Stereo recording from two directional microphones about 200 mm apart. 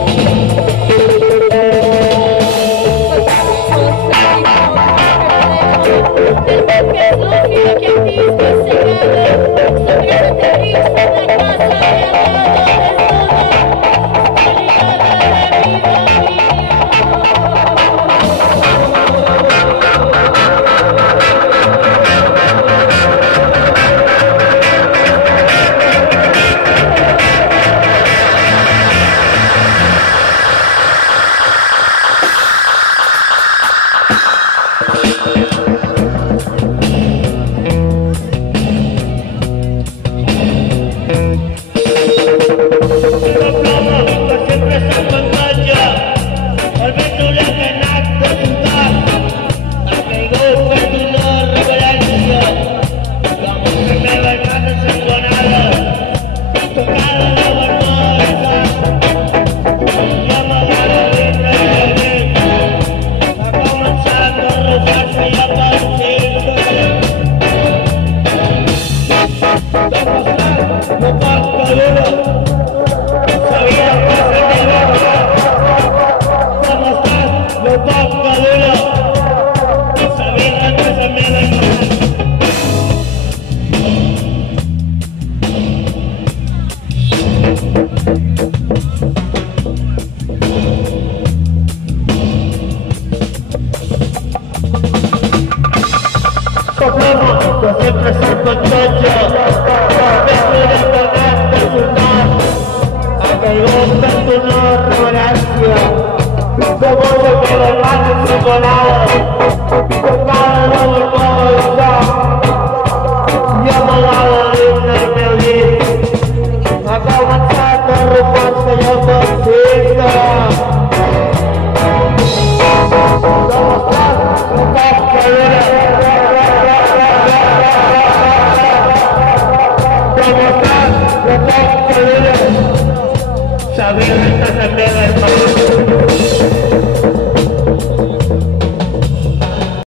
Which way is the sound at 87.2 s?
35° left (ahead or behind).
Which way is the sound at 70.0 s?
35° left (ahead or behind).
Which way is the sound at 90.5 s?
35° left (ahead or behind).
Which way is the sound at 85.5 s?
35° left (ahead or behind).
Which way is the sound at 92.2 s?
30° left (ahead or behind).